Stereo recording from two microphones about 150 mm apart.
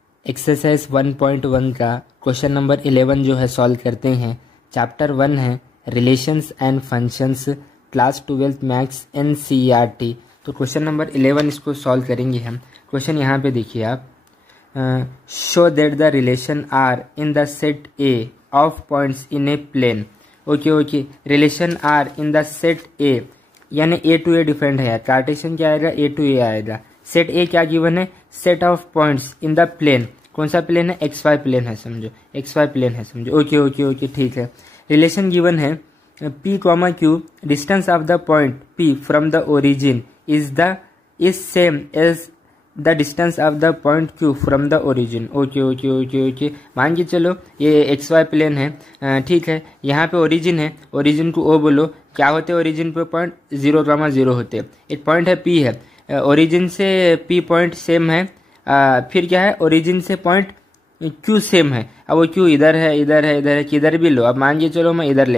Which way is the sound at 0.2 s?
35° left (ahead or behind).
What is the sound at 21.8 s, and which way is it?
Speech, 5° left (ahead or behind).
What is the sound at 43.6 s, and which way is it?
Speech, 20° left (ahead or behind).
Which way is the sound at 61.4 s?
5° left (ahead or behind).